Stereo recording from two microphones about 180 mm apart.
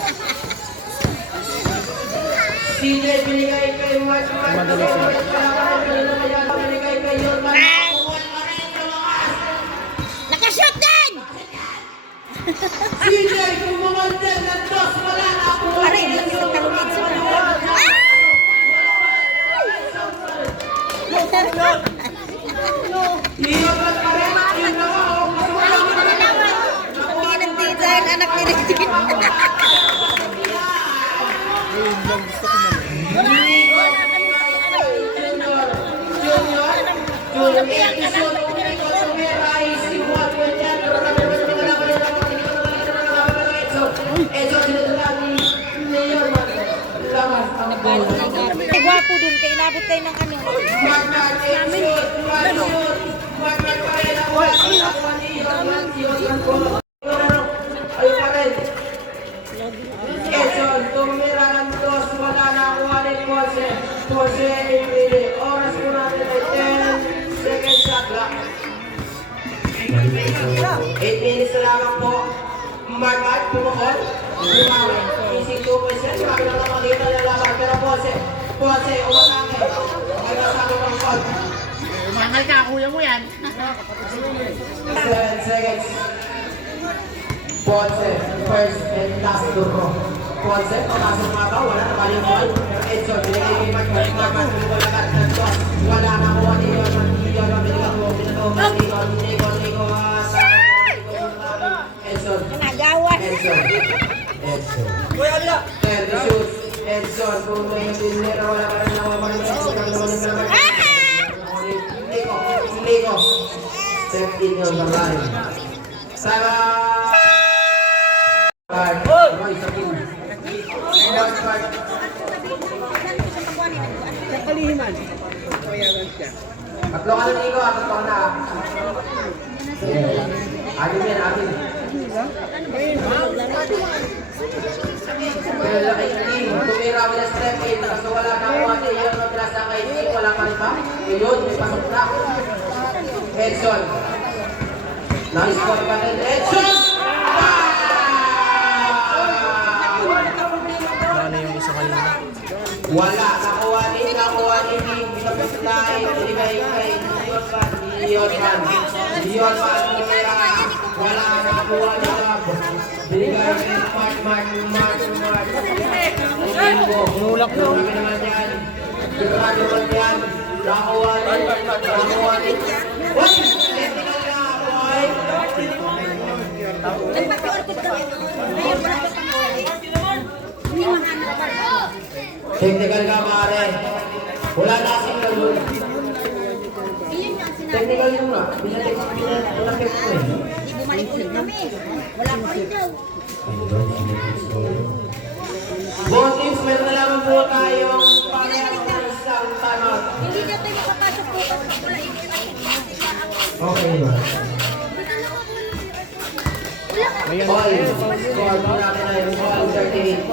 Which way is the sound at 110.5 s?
45° right (ahead or behind).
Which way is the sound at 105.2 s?
15° right (ahead or behind).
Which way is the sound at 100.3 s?
65° right (ahead or behind).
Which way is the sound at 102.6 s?
40° right (ahead or behind).